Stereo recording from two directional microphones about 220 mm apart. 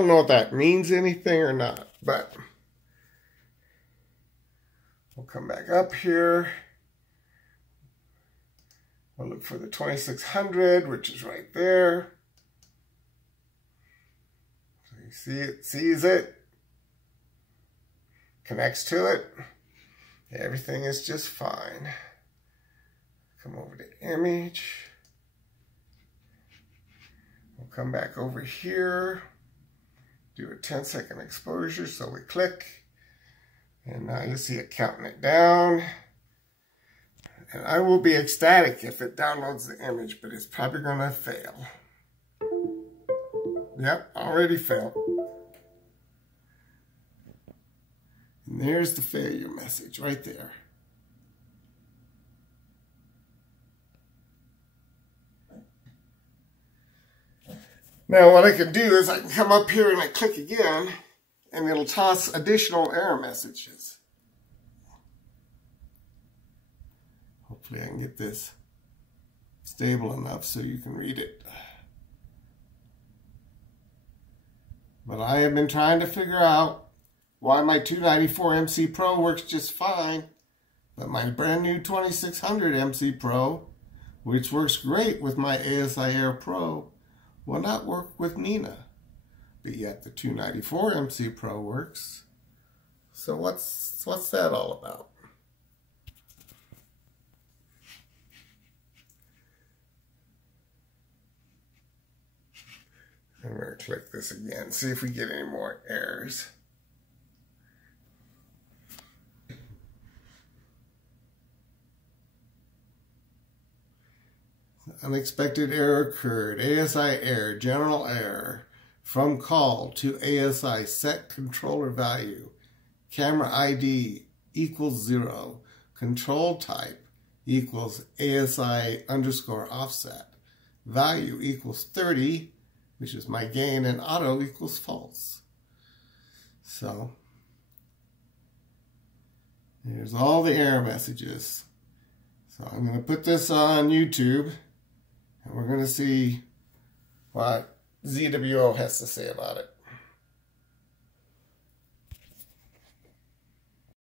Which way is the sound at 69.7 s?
25° left (ahead or behind).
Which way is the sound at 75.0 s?
30° left (ahead or behind).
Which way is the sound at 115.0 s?
25° left (ahead or behind).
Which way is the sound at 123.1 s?
30° left (ahead or behind).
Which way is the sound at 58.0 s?
10° left (ahead or behind).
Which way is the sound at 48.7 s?
25° left (ahead or behind).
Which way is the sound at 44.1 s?
10° left (ahead or behind).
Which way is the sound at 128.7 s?
25° left (ahead or behind).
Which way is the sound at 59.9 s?
10° left (ahead or behind).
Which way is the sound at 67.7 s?
30° left (ahead or behind).